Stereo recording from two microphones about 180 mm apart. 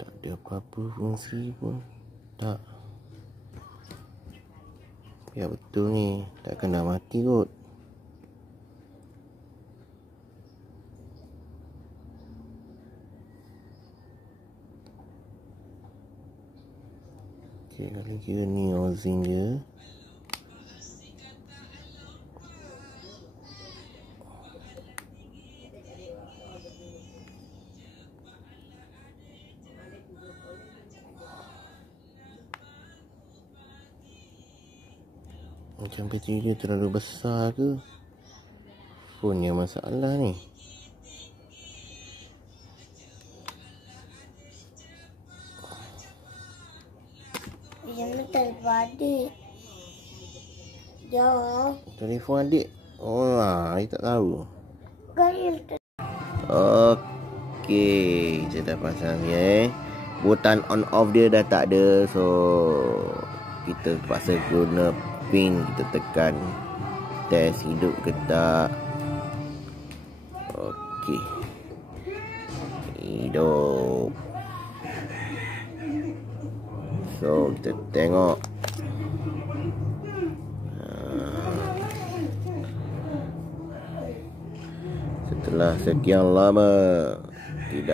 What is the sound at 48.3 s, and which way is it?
A child's voice, 50° left (ahead or behind).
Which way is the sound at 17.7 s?
20° right (ahead or behind).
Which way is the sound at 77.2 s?
10° right (ahead or behind).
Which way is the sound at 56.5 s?
10° right (ahead or behind).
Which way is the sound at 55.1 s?
40° left (ahead or behind).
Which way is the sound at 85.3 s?
10° right (ahead or behind).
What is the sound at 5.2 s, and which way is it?
Speech, 15° right (ahead or behind).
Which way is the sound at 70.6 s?
10° right (ahead or behind).